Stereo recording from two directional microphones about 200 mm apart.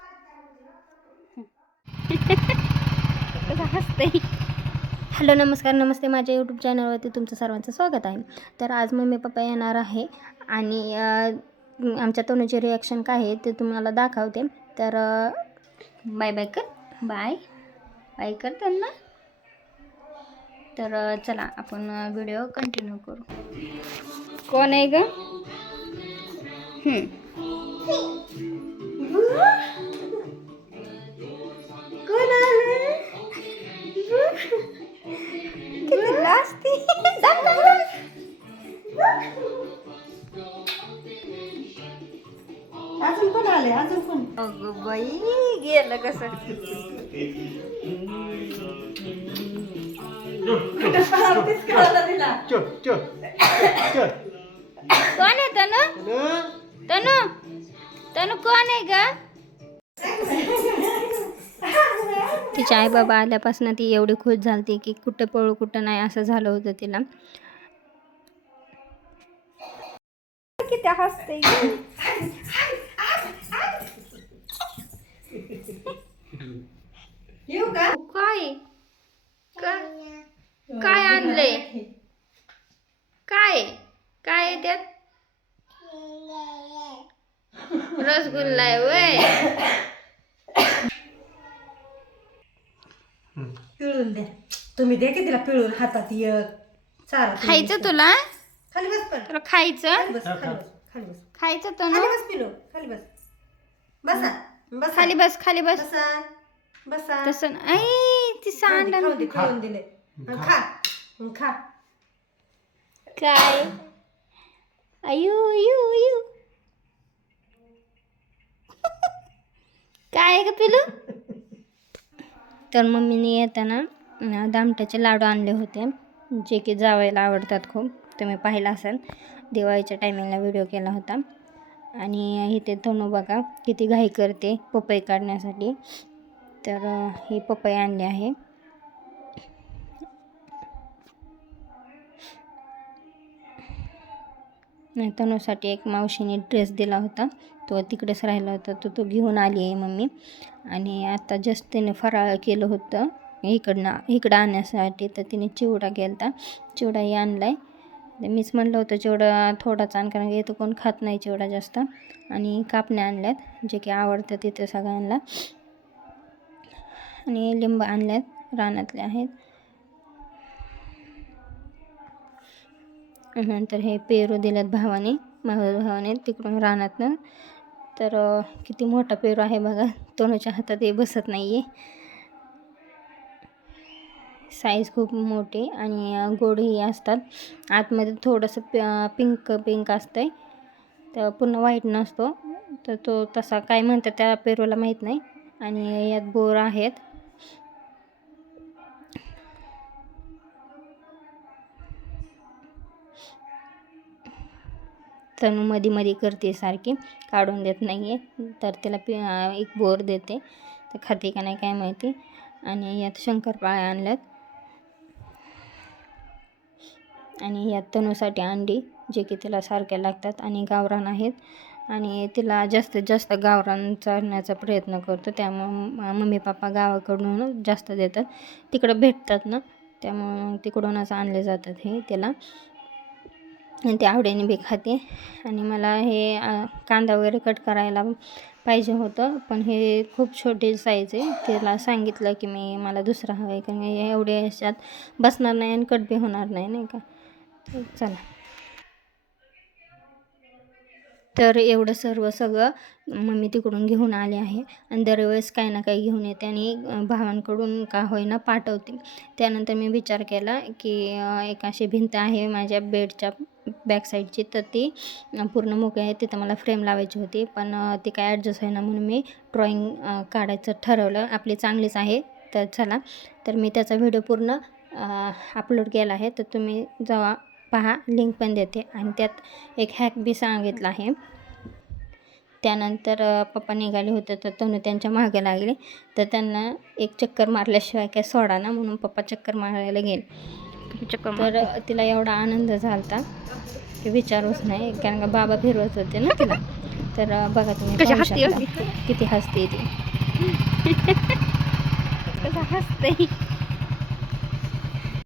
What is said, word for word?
हसते. हॅलो नमस्कार नमस्ते माझ्या यूट्यूब चॅनलवरती तुमचं सर्वांचं स्वागत आहे. तर आज मम्मी पप्पा येणार आहे आणि आमच्या तनुचे रिॲक्शन काय आहे ते तुम्हाला दाखवते. तर बाय बाय कर बाय बाय कर त्यांना. तर चला आपण व्हिडिओ कंटिन्यू करू. कोण आहे ग? कोण आलं? किती लाजती. अजून कोण आले? अजून कोण? अगं बाई गेलं कसं. कोण आहे तनु? तनु तनु कोण आहे ग? तिच्या आई बाबा आल्यापासून ती एवढी खुश झाली की कुठं पळू कुठं नाही असं झालं होतं तिला. किती हसते. काय काय आणले? काय काय त्यात? रसगुल्ला आहे वय. पिळून द्या तुम्ही. द्या की तिला पिळून हातात. एक चारा खायचं तुला. खाली बस. पण तुला खायचं. खाली बस खाली बस खायचं तो ना. खाली बस पिलो. खाली बस. बसा बस. खाली बस खाली बस. बसा बसा. तसं आई ती सांड खाऊन दिले. खा खा. काय अयो यू यू काय ग पिलू? तर मम्मीने येताना दामट्याचे लाडू आणले होते जे की जावायला आवडतात खूप. तुम्ही पाहिला असाल दिवाळीच्या टायमिंगला व्हिडिओ केला होता. आणि इथे तनु बघा किती घाई करते पपई काढण्यासाठी. तर ही पपई आणली आहे. तनुसाठी एक मावशीने ड्रेस दिला होता तो तिकडेच राहिला होता तो तो घेऊन आली आहे मम्मी. आणि आता जस्ट तिने फराळ केलं होतं इकडनं इकडं आणण्यासाठी. तर तिने चिवडा केला. चिवडाही आणला आहे. मीच म्हणलं होतं चिवडा थोडाच आण कारण इथं कोण खात नाही चिवडा जास्त. आणि कापण्या आणल्यात जे की आवडतं तिथे सगळ्यांना. आणि लिंब आणल्यात रानातले आहेत. नंतर हे पेरू दिलेत भावाने, माझ्या भावाने तिकडून रानातनं. तर किती मोठा पेरू आहे बघा, तोनूच्या हातात हे बसत नाही आहे. साईज खूप मोठी आणि गोडही असतात. आतमध्ये थोडंसं प पिंक पिंक असतं आहे, तर पूर्ण व्हाईट नसतो. तर तो तसा काय म्हणतात त्या पेरूला माहीत नाही. आणि यात बोर आहेत. तनू मध्ये मध्ये करते सारखी, काढून देत नाही आहे. तर त्याला पि एक बोर देते, तर खाते का नाही काय माहिती. आणि यात शंकरपाळ्या आणल्यात. आणि यात तनूसाठी अंडी, जे की तिला सारख्या लागतात. आणि गावरान आहेत. आणि तिला जास्तीत जास्त गावरान चारण्याचा प्रयत्न करतो. त्यामुळं मम्मी पप्पा गावाकडून जास्त देतात, तिकडं भेटतात ना, त्यामुळं तिकडूनच आणले जातात हे तिला. आणि ते आवडीने बी खाते. आणि मला हे कांदा वगैरे कट करायला पाहिजे होतं, पण हे खूप छोटी साईज आहे. तिला सांगितलं की मी मला दुसरा हवं आहे, कारण एवढे याच्यात बसणार नाही आणि कट बी होणार नाही नाही का. तर चला, तर एवढं सर्व सगळं मम्मी तिकडून घेऊन आले आहे. आणि दरवेळेस काही ना काही घेऊन येते आणि भावांकडून का होईना पाठवते. त्यानंतर मी विचार केला की एक अशी भिंत आहे माझ्या बेडच्या बॅक साईडची, तर ती पूर्ण मोकळी आहे, तिथं मला फ्रेम लावायची होती. पण ती काय ॲडजस्ट होईना, म्हणून मी ड्रॉईंग काढायचं ठरवलं. आपली चांगलीच आहे. तर चला, तर मी त्याचा व्हिडिओ पूर्ण अपलोड केला आहे, तर तुम्ही जावा पहा, लिंक पण देते. आणि त्यात एक हॅक बी सांगितलं आहे. त्यानंतर पप्पा निघाले होते, तर तनू त्यांच्या मागे लागले. तर त्यांना एक चक्कर मारल्याशिवाय काय सोडा ना, म्हणून पप्पा चक्कर मारायला गेले. चक्कर तर तिला एवढा आनंद झाला की विचारूच नाही, कारण का बाबा फिरवत होते ना तिला. तर बघा तुम्ही किती हसते ती, कसं हसते.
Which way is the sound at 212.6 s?
35° right (ahead or behind).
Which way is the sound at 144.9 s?
35° right (ahead or behind).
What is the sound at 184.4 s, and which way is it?
Speech, 35° right (ahead or behind).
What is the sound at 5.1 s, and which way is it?
A woman's voice, 40° right (ahead or behind).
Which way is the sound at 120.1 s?
35° right (ahead or behind).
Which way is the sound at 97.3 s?
20° left (ahead or behind).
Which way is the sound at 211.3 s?
30° right (ahead or behind).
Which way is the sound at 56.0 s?
5° right (ahead or behind).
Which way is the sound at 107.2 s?
45° left (ahead or behind).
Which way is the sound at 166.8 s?
35° right (ahead or behind).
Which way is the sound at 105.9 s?
60° right (ahead or behind).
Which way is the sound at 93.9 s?
45° right (ahead or behind).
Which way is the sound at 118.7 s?
25° right (ahead or behind).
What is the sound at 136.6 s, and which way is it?
A woman's voice, 35° right (ahead or behind).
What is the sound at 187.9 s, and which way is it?
A woman's voice, 35° right (ahead or behind).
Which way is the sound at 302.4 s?
Centre (ahead or behind).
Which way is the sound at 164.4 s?
40° right (ahead or behind).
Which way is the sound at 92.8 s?
25° left (ahead or behind).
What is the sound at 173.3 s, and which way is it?
Speech, 35° right (ahead or behind).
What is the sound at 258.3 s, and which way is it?
A woman's voice, 40° right (ahead or behind).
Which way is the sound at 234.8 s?
35° right (ahead or behind).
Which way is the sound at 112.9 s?
35° right (ahead or behind).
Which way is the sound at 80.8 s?
Centre (ahead or behind).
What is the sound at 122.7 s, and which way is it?
A woman's voice, 40° right (ahead or behind).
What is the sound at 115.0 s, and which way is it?
A woman's voice, 30° right (ahead or behind).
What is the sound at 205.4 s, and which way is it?
A woman's voice, 30° right (ahead or behind).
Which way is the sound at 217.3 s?
30° right (ahead or behind).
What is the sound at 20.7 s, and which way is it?
Speech, 5° left (ahead or behind).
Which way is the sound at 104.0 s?
50° right (ahead or behind).